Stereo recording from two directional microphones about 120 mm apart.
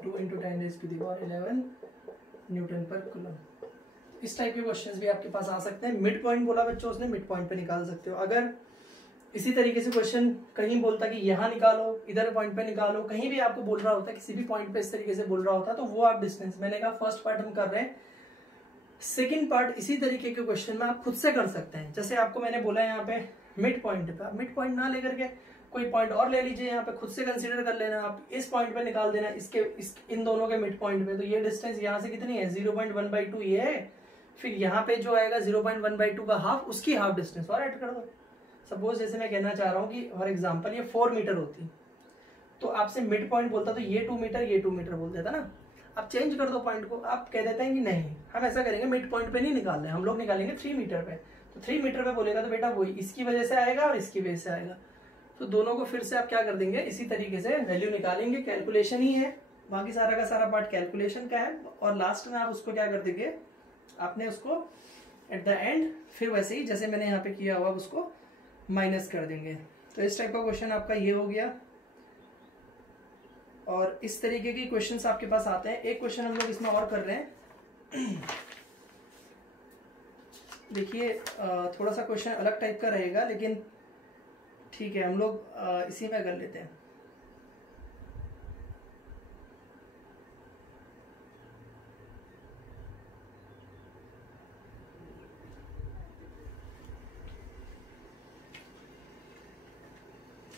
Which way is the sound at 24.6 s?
20° left (ahead or behind).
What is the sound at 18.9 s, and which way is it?
A woman's voice, 30° left (ahead or behind).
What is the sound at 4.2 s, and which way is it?
Speech, 40° left (ahead or behind).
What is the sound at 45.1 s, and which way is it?
Speech, 10° left (ahead or behind).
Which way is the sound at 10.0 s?
45° left (ahead or behind).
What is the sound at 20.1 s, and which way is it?
Speech, 25° left (ahead or behind).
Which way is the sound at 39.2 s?
15° left (ahead or behind).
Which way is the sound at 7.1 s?
30° left (ahead or behind).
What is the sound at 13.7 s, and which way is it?
Speech, 20° left (ahead or behind).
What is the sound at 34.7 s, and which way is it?
Speech, 15° left (ahead or behind).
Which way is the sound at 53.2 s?
15° left (ahead or behind).